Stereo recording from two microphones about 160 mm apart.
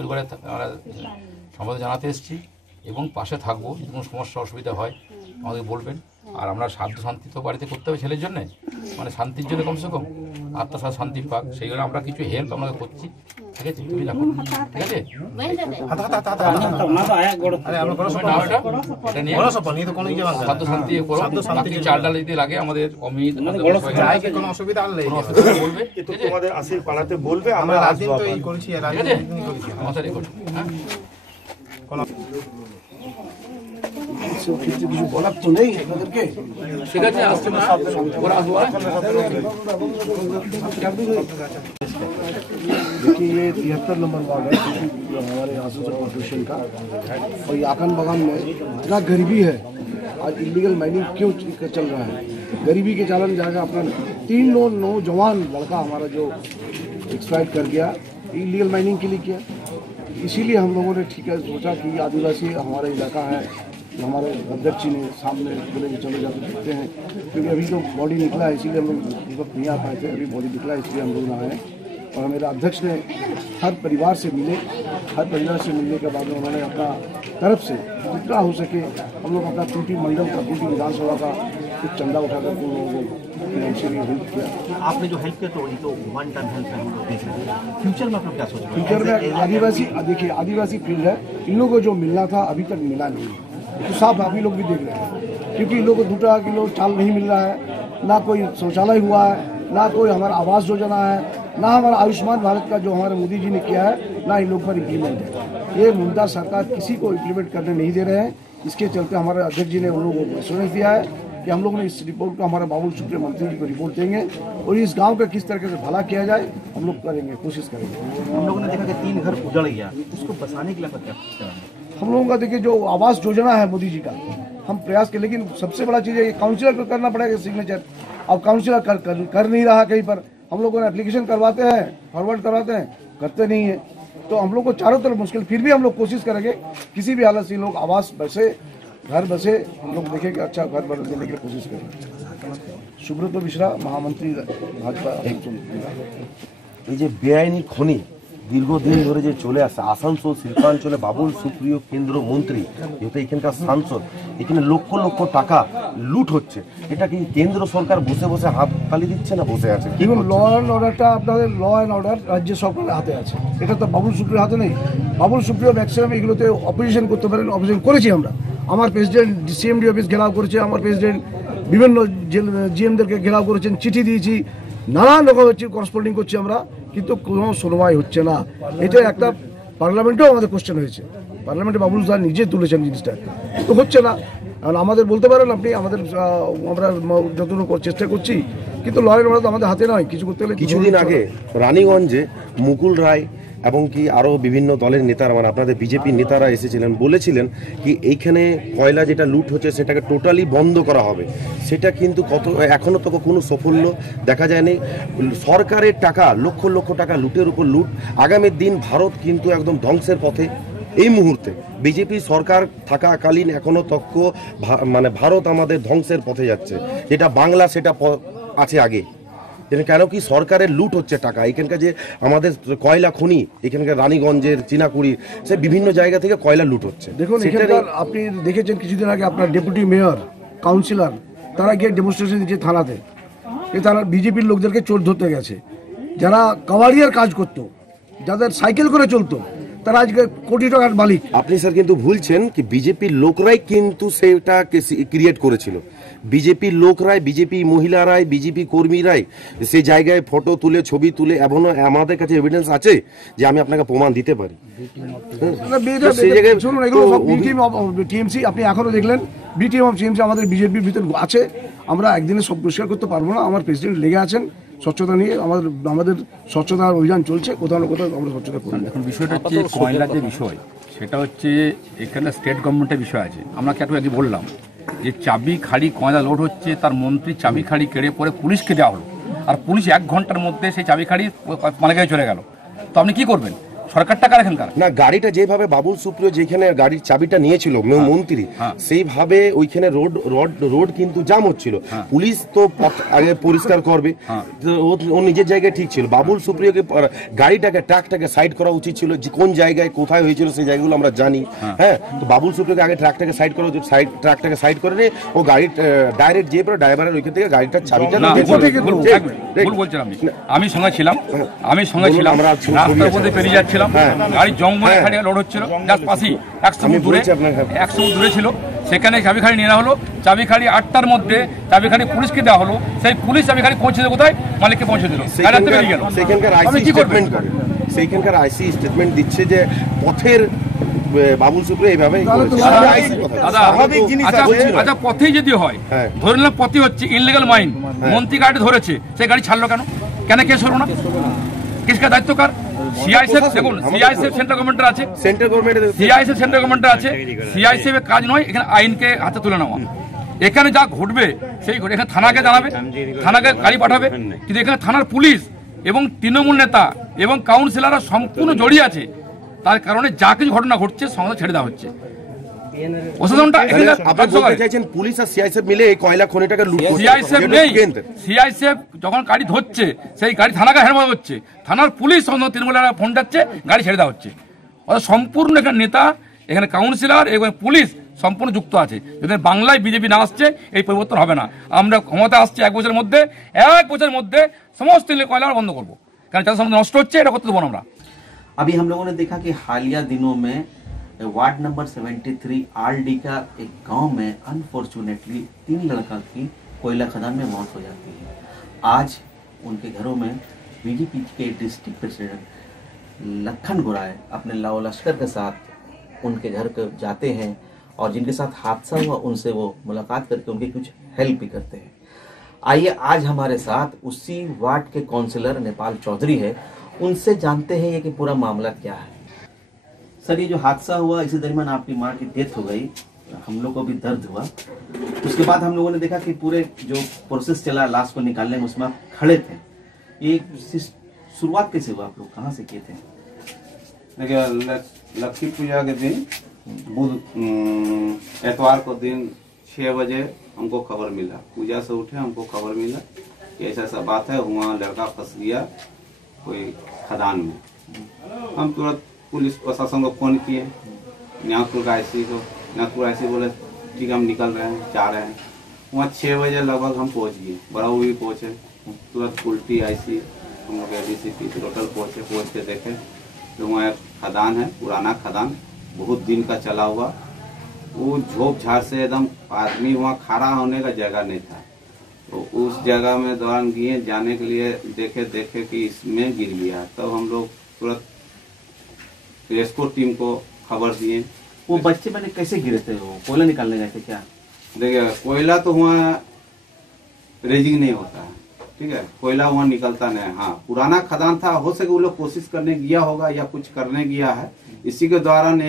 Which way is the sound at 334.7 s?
5° right (ahead or behind).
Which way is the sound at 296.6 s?
90° right.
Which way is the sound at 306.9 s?
85° right.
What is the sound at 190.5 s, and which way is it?
A man's voice, 80° right.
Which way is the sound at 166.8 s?
Centre (ahead or behind).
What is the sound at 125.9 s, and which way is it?
A man's voice, centre (ahead or behind).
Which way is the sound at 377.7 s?
Centre (ahead or behind).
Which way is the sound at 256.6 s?
Centre (ahead or behind).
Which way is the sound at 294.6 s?
60° right (ahead or behind).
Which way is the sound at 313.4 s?
5° right (ahead or behind).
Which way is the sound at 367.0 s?
Centre (ahead or behind).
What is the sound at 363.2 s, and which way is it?
A man's voice, 5° right (ahead or behind).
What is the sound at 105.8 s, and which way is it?
A man's voice, centre (ahead or behind).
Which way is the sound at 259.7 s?
Centre (ahead or behind).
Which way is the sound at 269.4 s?
55° left (ahead or behind).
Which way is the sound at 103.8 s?
Centre (ahead or behind).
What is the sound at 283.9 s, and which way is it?
A man's voice, 5° right (ahead or behind).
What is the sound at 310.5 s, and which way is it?
Speech, 5° right (ahead or behind).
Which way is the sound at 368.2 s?
5° right (ahead or behind).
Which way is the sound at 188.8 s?
Centre (ahead or behind).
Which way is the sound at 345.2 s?
80° right.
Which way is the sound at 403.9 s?
Centre (ahead or behind).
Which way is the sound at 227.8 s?
Centre (ahead or behind).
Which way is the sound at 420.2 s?
10° left (ahead or behind).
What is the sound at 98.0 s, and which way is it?
A man's voice, centre (ahead or behind).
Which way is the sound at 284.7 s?
80° right.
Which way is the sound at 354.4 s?
5° right (ahead or behind).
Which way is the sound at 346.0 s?
5° right (ahead or behind).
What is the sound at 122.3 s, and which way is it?
A man's voice, 5° right (ahead or behind).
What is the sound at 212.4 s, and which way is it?
Speech, 90° right.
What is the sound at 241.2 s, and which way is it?
A man's voice, 75° right (ahead or behind).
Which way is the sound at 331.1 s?
65° right (ahead or behind).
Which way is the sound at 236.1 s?
Centre (ahead or behind).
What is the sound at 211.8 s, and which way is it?
A man's voice, 90° right.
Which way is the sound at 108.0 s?
5° right (ahead or behind).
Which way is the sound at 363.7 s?
90° right.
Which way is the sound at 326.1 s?
90° right.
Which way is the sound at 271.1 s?
10° right (ahead or behind).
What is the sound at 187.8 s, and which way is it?
A man's voice, centre (ahead or behind).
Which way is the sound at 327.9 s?
85° right.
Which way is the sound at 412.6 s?
Centre (ahead or behind).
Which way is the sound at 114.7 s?
5° right (ahead or behind).